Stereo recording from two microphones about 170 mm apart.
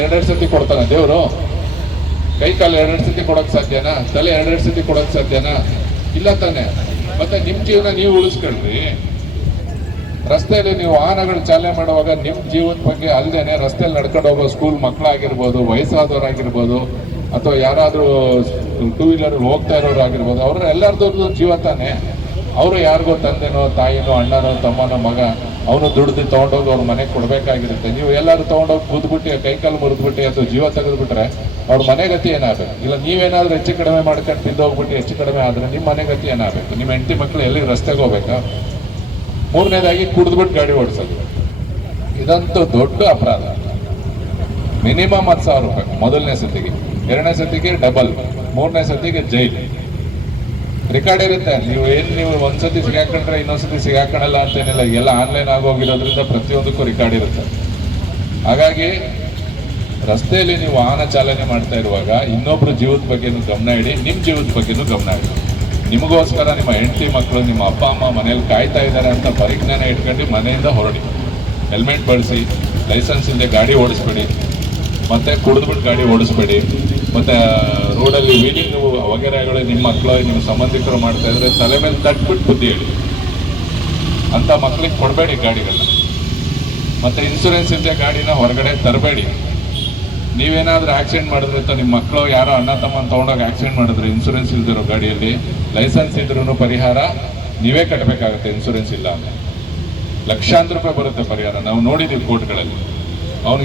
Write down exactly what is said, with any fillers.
ಎರಡೆರಡು ಸತಿ ಕೊಡ್ತಾನೆ ದೇವರು? ಕೈ ಕಾಲು ಎರಡೆರಡು ಸತಿ ಕೊಡೋಕೆ ಸಾಧ್ಯನಾ? ತಲೆ ಎರಡೆರಡು ಸತಿ ಕೊಡೋಕೆ ಸಾಧ್ಯನಾ? ಇಲ್ಲ ತಾನೆ. ಮತ್ತೆ ನಿಮ್ಮ ಜೀವನ ನೀವು ಉಳಿಸ್ಕೊಳ್ರಿ. ರಸ್ತೆಯಲ್ಲಿ ನೀವು ವಾಹನಗಳು ಚಾಲನೆ ಮಾಡುವಾಗ ನಿಮ್ಮ ಜೀವದ ಬಗ್ಗೆ ಅಲ್ಲದೇನೆ ರಸ್ತೆಯಲ್ಲಿ ನಡ್ಕೊಂಡು ಹೋಗೋ ಸ್ಕೂಲ್ ಮಕ್ಕಳಾಗಿರ್ಬೋದು, ವಯಸ್ಸಾದವರಾಗಿರ್ಬೋದು, ಅಥವಾ ಯಾರಾದರೂ ಟೂ ವೀಲರ್ ಹೋಗ್ತಾ ಇರೋರಾಗಿರ್ಬೋದು, ಅವ್ರ ಎಲ್ಲರದ್ದು ಜೀವ ತಾನೆ. ಅವರು ಯಾರಿಗೋ ತಂದೆನೋ ತಾಯಿನೋ ಅಣ್ಣನೋ ತಮ್ಮನೋ ಮಗ ಅವನು ದುಡ್ದು ತೊಗೊಂಡೋಗಿ ಅವ್ರ ಮನೆಗೆ ಕೊಡಬೇಕಾಗಿರುತ್ತೆ. ನೀವು ಎಲ್ಲರೂ ತೊಗೊಂಡೋಗಿ ಕೂದ್ಬಿಟ್ಟು ಕೈಕಾಲು ಮುರಿದ್ಬಿಟ್ಟು ಅಥವಾ ಜೀವ ತೆಗೆದ್ಬಿಟ್ರೆ ಅವ್ರ ಮನೆಗತಿ ಏನಾಗಬೇಕು? ಇಲ್ಲ ನೀವೇನಾದ್ರೂ ಹೆಚ್ಚು ಕಡಿಮೆ ಮಾಡ್ಕೊಂಡು ತಿಂದೋಗ್ಬಿಟ್ಟು ಹೆಚ್ಚು ಕಡಿಮೆ ಆದರೆ ನಿಮ್ಮ ಮನೆಗತಿ ಏನಾಗಬೇಕು? ನಿಮ್ಮ ಹೆಂಡತಿ ಮಕ್ಕಳು ಎಲ್ಲಿ ರಸ್ತೆಗೆ ಹೋಗ್ಬೇಕಾ? ಮೂರನೇದಾಗಿ ಕುಡಿದ್ಬಿಟ್ಟು ಗಾಡಿ ಓಡಿಸೋದು, ಇದಂತೂ ದೊಡ್ಡ ಅಪರಾಧ. ಮಿನಿಮಮ್ ಹತ್ತು ಸಾವಿರ ರೂಪಾಯಿ ಮೊದಲನೇ ಸತಿಗೆ, ಎರಡನೇ ಸತಿಗೆ ಡಬಲ್, ಮೂರನೇ ಸತಿಗೆ ಜೈಲು. ರೆಕಾರ್ಡ್ ಇರುತ್ತೆ. ನೀವು ಏನು ನೀವು ಒಂದ್ಸತಿ ಸಿಗಾಕೊಂಡ್ರೆ ಇನ್ನೊಂದ್ಸತಿ ಸಿಗಾಕೊಳ್ಳಲ್ಲ ಅಂತೇನಿಲ್ಲ. ಎಲ್ಲ ಆನ್ಲೈನ್ ಆಗೋಗಿರೋದ್ರಿಂದ ಪ್ರತಿಯೊಂದಕ್ಕೂ ರೆಕಾರ್ಡ್ ಇರುತ್ತೆ. ಹಾಗಾಗಿ ರಸ್ತೆಯಲ್ಲಿ ನೀವು ವಾಹನ ಚಾಲನೆ ಮಾಡ್ತಾ ಇರುವಾಗ ಇನ್ನೊಬ್ರು ಜೀವದ ಬಗ್ಗೆನೂ ಗಮನ ಇಡಿ, ನಿಮ್ಮ ಜೀವದ ಬಗ್ಗೆನೂ ಗಮನ ಇಡಿ. ನಿಮಗೋಸ್ಕರ ನಿಮ್ಮ ಹೆಂಡತಿ ಮಕ್ಕಳು, ನಿಮ್ಮ ಅಪ್ಪ ಅಮ್ಮ ಮನೇಲಿ ಕಾಯ್ತಾ ಇದ್ದಾರೆ ಅಂತ ಪರಿಜ್ಞಾನ ಇಟ್ಕೊಂಡು ಮನೆಯಿಂದ ಹೊರಡಿ. ಹೆಲ್ಮೆಟ್ ಬಳಸಿ, ಲೈಸೆನ್ಸ್ ಇಲ್ಲದೆ ಗಾಡಿ ಓಡಿಸ್ಬೇಡಿ, ಮತ್ತು ಕುಡಿದ್ಬಿಟ್ಟು ಗಾಡಿ ಓಡಿಸ್ಬೇಡಿ. ಮತ್ತು ರೋಡಲ್ಲಿ ವೀಲಿಂಗ್ ವಗೇರೆಗಳು ನಿಮ್ಮ ಮಕ್ಕಳು ನಿಮ್ಮ ಸಂಬಂಧಿಕರು ಮಾಡ್ತಾ ಇದ್ರೆ ತಲೆ ಮೇಲೆ ತಟ್ಬಿಟ್ಟು ಬುದ್ಧಿ ಹೇಳಿ. ಅಂಥ ಮಕ್ಕಳಿಗೆ ಕೊಡಬೇಡಿ ಗಾಡಿಗಳನ್ನ. ಮತ್ತು ಇನ್ಶೂರೆನ್ಸ್ ಇಲ್ಲದೆ ಗಾಡಿನ ಹೊರಗಡೆ ತರಬೇಡಿ. ನೀವೇನಾದರೂ ಆಕ್ಸಿಡೆಂಟ್ ಮಾಡಿದ್ರೆ ಅಥವಾ ನಿಮ್ಮ ಮಕ್ಕಳು ಯಾರೋ ಅಣ್ಣ ತಮ್ಮನ ತೊಗೊಂಡೋಗಿ ಆಕ್ಸಿಡೆಂಟ್ ಮಾಡಿದ್ರೆ ಇನ್ಶೂರೆನ್ಸ್ ಇಲ್ದಿರೋ ಗಾಡಿಯಲ್ಲಿ, ಲೈಸೆನ್ಸ್ ಇದ್ರೂ ಪರಿಹಾರ ನೀವೇ ಕಟ್ಟಬೇಕಾಗುತ್ತೆ. ಇನ್ಶೂರೆನ್ಸ್ ಇಲ್ಲ ಅಂದರೆ ಲಕ್ಷಾಂತರ ರೂಪಾಯಿ ಬರುತ್ತೆ ಪರಿಹಾರ. ನಾವು ನೋಡಿದ್ದೀವಿ ಕೋರ್ಟ್ಗಳಲ್ಲಿ.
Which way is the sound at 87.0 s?
30° right (ahead or behind).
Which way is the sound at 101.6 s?
30° right (ahead or behind).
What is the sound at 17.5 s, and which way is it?
A man's voice, 25° right (ahead or behind).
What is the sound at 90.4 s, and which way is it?
A man's voice, 35° right (ahead or behind).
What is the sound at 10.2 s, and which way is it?
A man's voice, 30° right (ahead or behind).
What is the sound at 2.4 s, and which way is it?
Speech, 35° right (ahead or behind).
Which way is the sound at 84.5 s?
30° right (ahead or behind).